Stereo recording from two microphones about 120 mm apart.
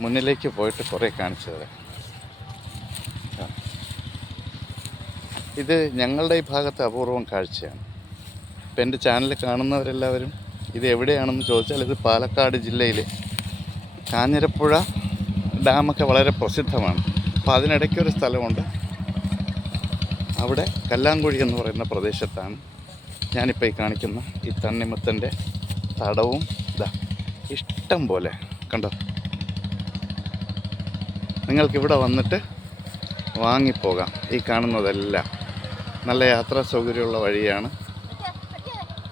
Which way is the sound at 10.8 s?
15° left (ahead or behind).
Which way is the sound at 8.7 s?
Centre (ahead or behind).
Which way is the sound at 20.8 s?
20° left (ahead or behind).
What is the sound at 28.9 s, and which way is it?
Vehicle, 15° right (ahead or behind).